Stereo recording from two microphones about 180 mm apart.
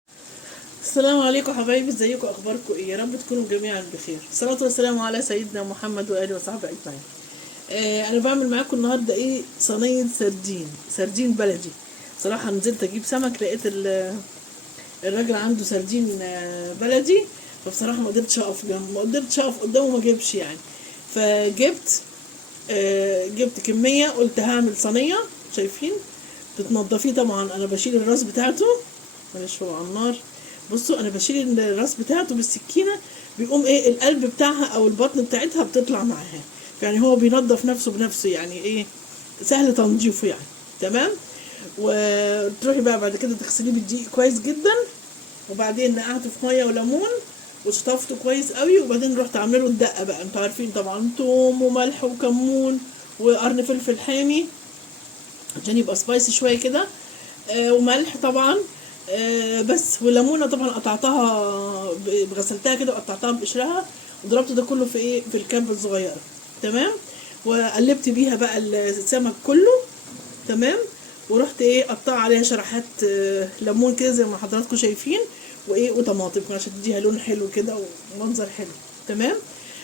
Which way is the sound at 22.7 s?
40° left (ahead or behind).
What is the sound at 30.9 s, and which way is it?
Speech, 35° left (ahead or behind).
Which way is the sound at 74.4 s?
55° left (ahead or behind).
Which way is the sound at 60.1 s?
35° left (ahead or behind).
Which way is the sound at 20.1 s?
40° left (ahead or behind).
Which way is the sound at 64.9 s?
30° left (ahead or behind).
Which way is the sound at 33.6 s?
40° left (ahead or behind).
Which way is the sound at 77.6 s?
45° left (ahead or behind).